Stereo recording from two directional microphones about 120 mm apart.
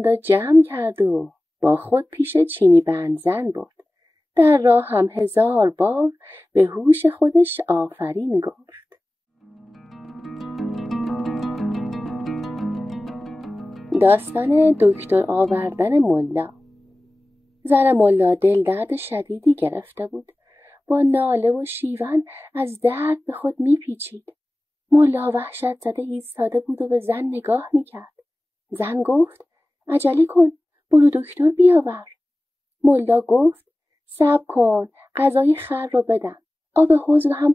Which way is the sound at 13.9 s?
20° right (ahead or behind).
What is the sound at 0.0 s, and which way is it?
A child's voice, 20° right (ahead or behind).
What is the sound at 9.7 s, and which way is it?
Music, centre (ahead or behind).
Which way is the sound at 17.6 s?
15° right (ahead or behind).